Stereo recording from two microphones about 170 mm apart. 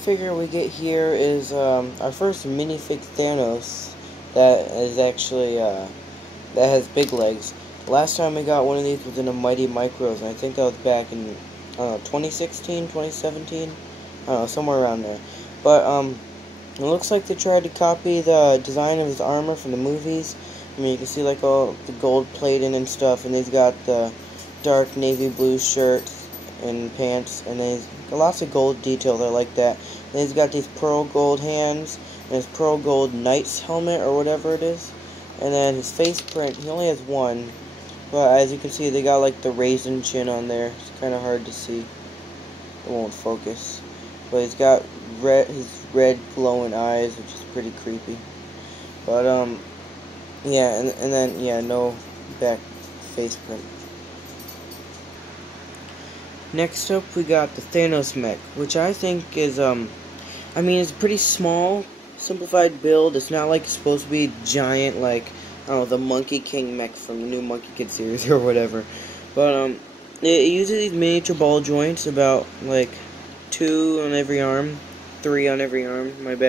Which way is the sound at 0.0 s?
25° left (ahead or behind).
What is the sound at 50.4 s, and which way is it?
Speech, 15° left (ahead or behind).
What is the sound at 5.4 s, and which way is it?
Speech, 25° left (ahead or behind).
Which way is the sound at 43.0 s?
5° left (ahead or behind).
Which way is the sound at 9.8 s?
25° left (ahead or behind).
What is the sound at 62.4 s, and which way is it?
Speech, 10° left (ahead or behind).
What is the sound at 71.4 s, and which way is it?
Speech, centre (ahead or behind).